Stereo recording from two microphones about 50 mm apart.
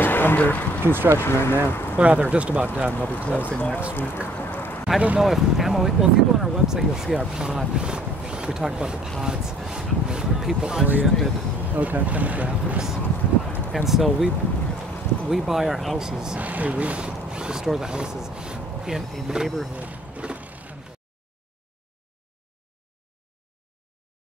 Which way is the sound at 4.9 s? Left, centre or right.
Centre.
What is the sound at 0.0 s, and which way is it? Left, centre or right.
Speech, left.